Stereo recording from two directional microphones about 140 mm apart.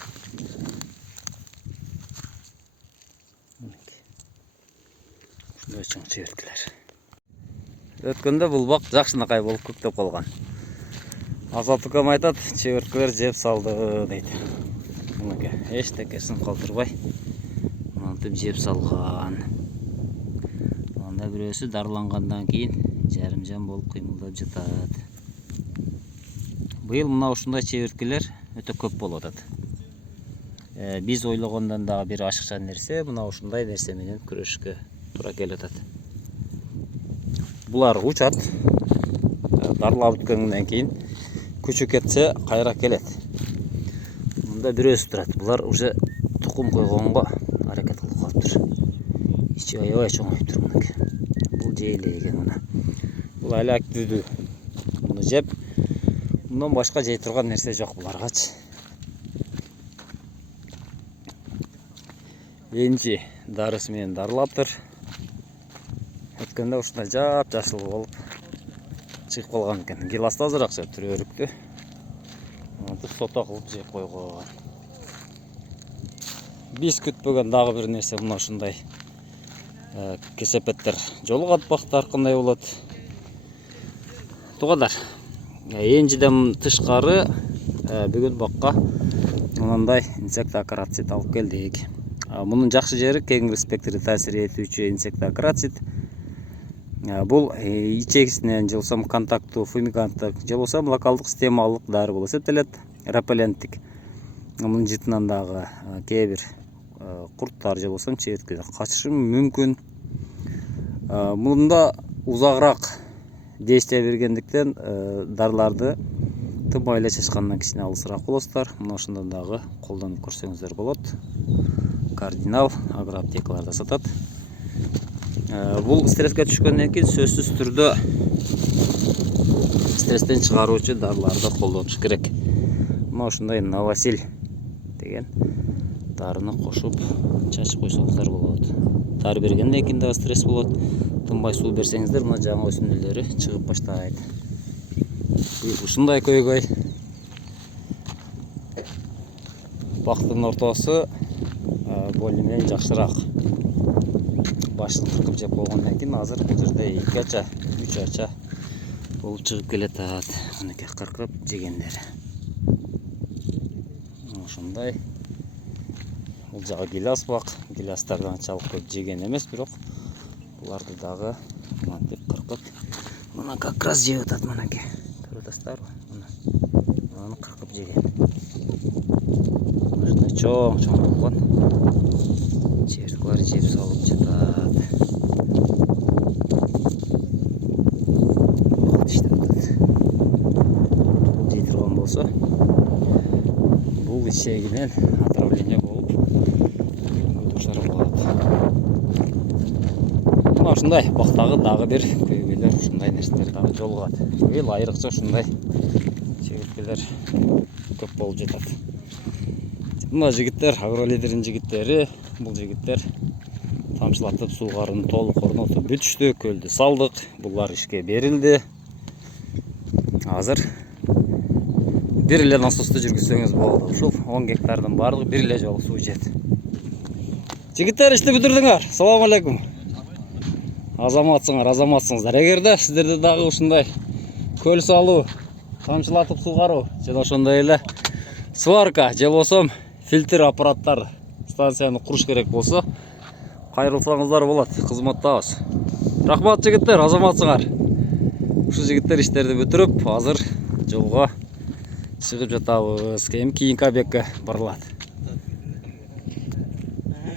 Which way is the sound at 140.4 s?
50° left (ahead or behind).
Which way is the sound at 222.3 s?
35° left (ahead or behind).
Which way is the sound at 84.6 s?
35° left (ahead or behind).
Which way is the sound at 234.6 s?
90° left.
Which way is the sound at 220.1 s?
20° left (ahead or behind).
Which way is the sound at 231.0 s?
70° left (ahead or behind).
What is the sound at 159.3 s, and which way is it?
Speech, 45° left (ahead or behind).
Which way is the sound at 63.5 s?
Centre (ahead or behind).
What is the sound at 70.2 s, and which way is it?
Speech, 20° left (ahead or behind).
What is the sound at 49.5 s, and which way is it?
Speech, 25° left (ahead or behind).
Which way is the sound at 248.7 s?
Centre (ahead or behind).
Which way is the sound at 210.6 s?
55° left (ahead or behind).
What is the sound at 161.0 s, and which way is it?
Speech, 15° left (ahead or behind).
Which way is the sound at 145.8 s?
35° left (ahead or behind).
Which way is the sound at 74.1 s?
15° right (ahead or behind).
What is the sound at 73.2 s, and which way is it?
Speech, 10° left (ahead or behind).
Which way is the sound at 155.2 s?
30° left (ahead or behind).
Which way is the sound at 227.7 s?
50° left (ahead or behind).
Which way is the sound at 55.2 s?
5° left (ahead or behind).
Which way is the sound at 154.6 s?
30° left (ahead or behind).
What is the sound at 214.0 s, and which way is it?
Speech, 50° left (ahead or behind).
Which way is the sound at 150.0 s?
35° left (ahead or behind).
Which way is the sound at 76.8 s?
45° left (ahead or behind).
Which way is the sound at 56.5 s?
15° left (ahead or behind).